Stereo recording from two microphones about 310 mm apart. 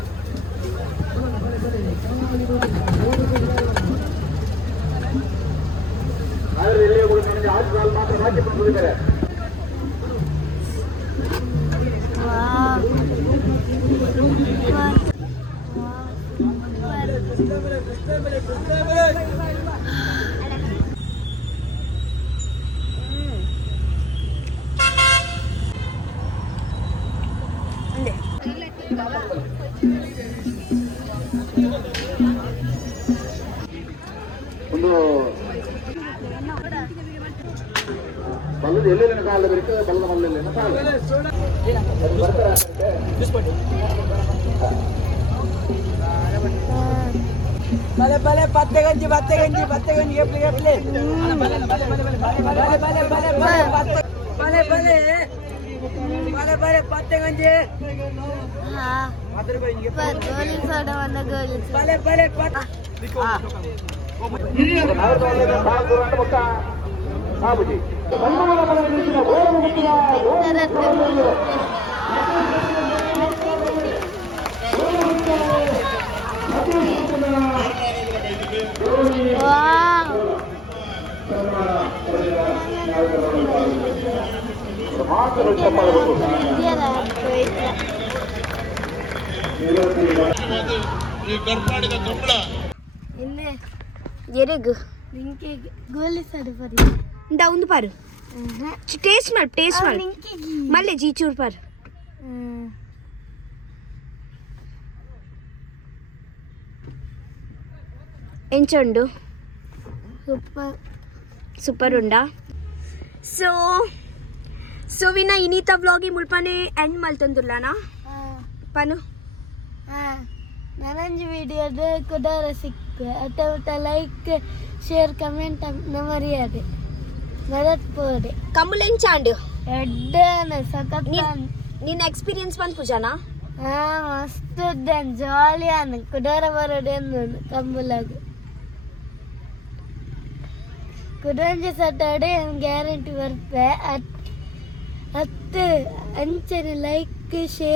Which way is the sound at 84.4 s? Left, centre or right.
Centre.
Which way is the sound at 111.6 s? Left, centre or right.
Right.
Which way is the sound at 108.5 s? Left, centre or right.
Right.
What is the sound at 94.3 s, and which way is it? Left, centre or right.
Speech, centre.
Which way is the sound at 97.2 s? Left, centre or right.
Right.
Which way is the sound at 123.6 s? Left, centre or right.
Centre.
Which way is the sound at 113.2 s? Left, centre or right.
Centre.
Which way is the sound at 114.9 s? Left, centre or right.
Centre.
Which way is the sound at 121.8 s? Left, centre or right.
Centre.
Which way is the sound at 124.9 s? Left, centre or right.
Centre.